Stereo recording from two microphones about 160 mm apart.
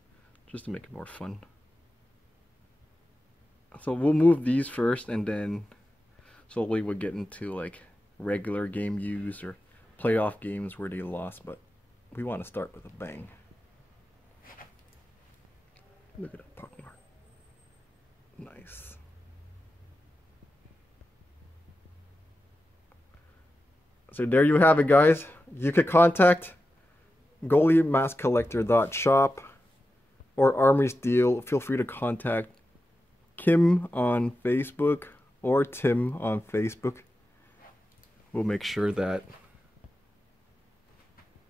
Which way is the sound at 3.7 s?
10° left (ahead or behind).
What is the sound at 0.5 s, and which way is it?
Speech, 5° left (ahead or behind).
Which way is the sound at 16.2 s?
10° left (ahead or behind).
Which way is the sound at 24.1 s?
10° left (ahead or behind).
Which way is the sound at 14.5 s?
60° left (ahead or behind).